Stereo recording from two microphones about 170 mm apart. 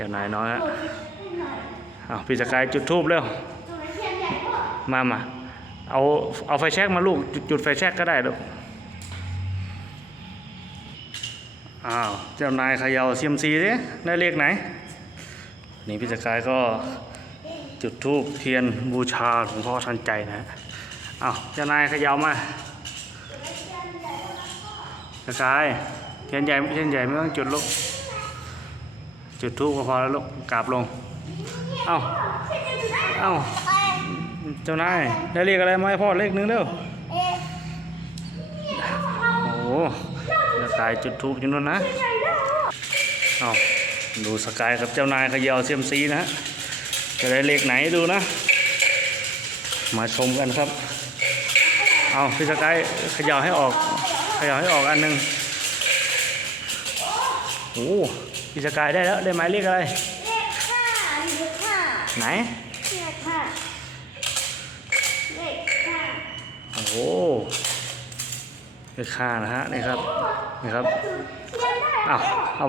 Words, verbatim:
เดี๋ยวนายน้อยอะเอาพี่สกายจุดธูปเร็วมามาเอาเอาไฟแช็กมาลูกจุดไฟแช็กก็ได้ลูกอ้าวเจ้านายเขย่าเซียมซีดิได้เลขไหนนี่พี่สกายก็จุดธูปเทียนบูชาหลวงพ่อทันใจนะอ้าวเจ้านายเขย่ามาสกายเทียนใหญ่เทียนใหญ่ไม่ต้องจุดลูกจุดธูปก็พอแล้วลูกกราบลงเอ้าเอ้าเจ้านายได้เลขอะไรมาให้พ่อเลขนึงเร็วโอ้สกายจุดธูปอยู่นู่นนะเอ้าดูสกายกับเจ้านายเขย่าเซียมซีนะจะได้เลขไหนดูนะมาชมกันครับเอาพี่สกายเขย่าให้ออกเขย่าให้ออกอันหนึ่งโอ้พี่สกายได้แล้วได้หมายเลขอะไรเลขห้าเลขห้าไหนเลขห้าเลขห้าโอ้โหเลขห้านะฮะนี่ครับนี่ครับอ้าวเอา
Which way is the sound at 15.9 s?
Centre (ahead or behind).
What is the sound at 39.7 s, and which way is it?
Speech, 10° right (ahead or behind).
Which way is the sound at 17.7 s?
Centre (ahead or behind).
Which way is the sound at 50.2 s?
35° right (ahead or behind).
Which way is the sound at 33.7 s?
25° left (ahead or behind).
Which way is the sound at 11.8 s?
5° right (ahead or behind).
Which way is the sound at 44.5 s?
Centre (ahead or behind).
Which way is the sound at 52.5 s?
5° right (ahead or behind).